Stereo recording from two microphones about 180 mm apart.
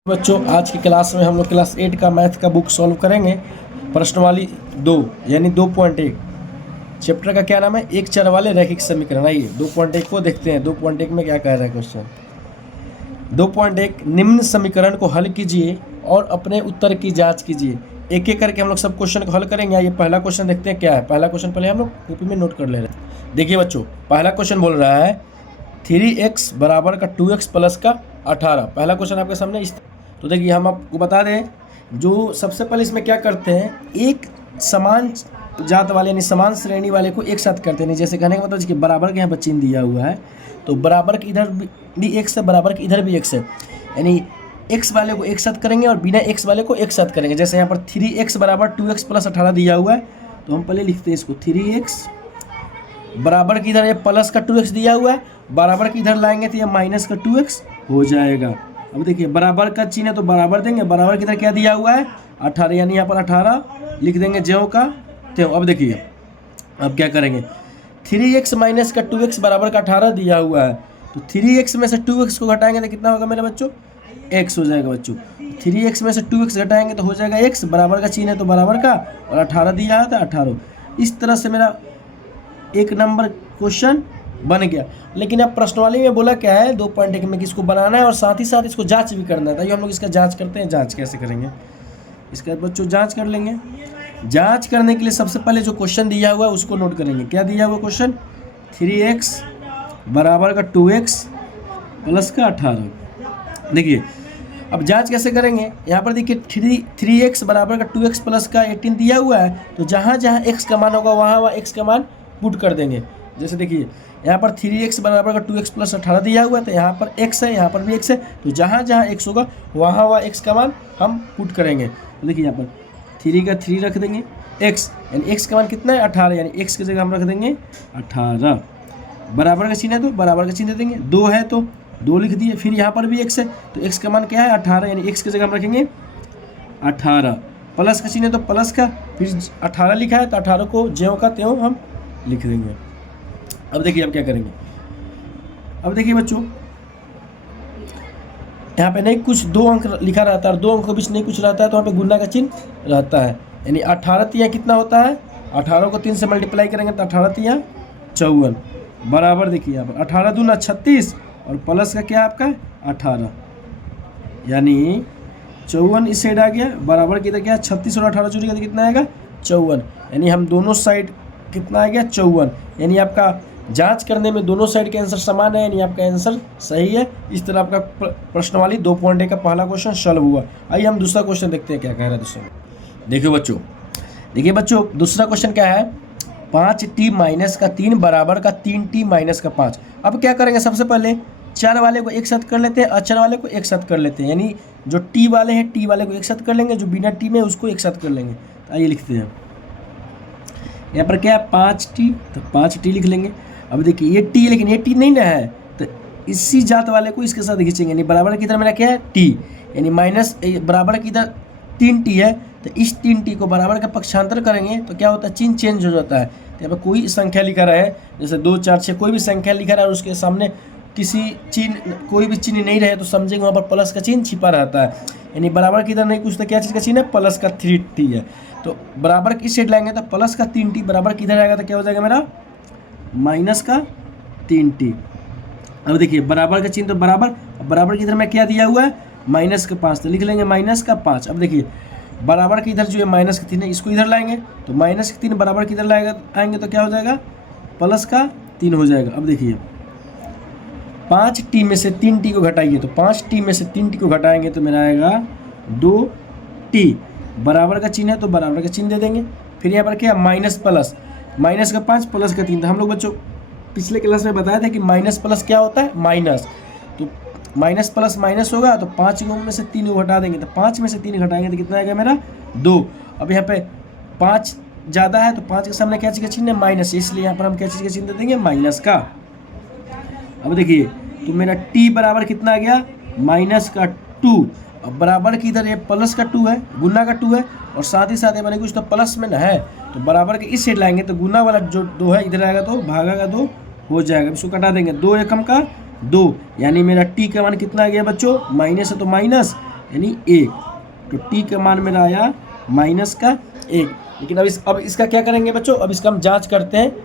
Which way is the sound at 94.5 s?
55° left (ahead or behind).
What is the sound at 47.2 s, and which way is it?
Speech, 50° left (ahead or behind).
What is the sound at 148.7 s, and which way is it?
A man's voice, 50° left (ahead or behind).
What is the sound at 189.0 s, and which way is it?
Speech, 50° left (ahead or behind).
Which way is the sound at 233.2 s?
55° left (ahead or behind).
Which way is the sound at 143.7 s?
50° left (ahead or behind).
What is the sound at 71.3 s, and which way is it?
Speech, 55° left (ahead or behind).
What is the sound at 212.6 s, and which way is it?
Speech, 55° left (ahead or behind).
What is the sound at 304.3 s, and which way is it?
Speech, 25° left (ahead or behind).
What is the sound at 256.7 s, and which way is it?
A man's voice, 55° left (ahead or behind).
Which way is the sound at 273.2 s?
55° left (ahead or behind).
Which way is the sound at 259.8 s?
55° left (ahead or behind).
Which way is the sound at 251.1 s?
55° left (ahead or behind).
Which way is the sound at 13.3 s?
40° left (ahead or behind).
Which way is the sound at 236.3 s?
55° left (ahead or behind).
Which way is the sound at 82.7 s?
55° left (ahead or behind).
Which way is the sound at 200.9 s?
55° left (ahead or behind).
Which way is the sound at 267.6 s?
55° left (ahead or behind).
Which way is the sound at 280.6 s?
55° left (ahead or behind).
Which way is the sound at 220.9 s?
55° left (ahead or behind).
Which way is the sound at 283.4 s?
55° left (ahead or behind).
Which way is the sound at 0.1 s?
35° left (ahead or behind).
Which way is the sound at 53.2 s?
50° left (ahead or behind).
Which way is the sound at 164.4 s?
50° left (ahead or behind).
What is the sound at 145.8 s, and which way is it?
A man's voice, 50° left (ahead or behind).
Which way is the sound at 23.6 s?
45° left (ahead or behind).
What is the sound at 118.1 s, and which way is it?
Speech, 55° left (ahead or behind).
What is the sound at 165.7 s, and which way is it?
Speech, 55° left (ahead or behind).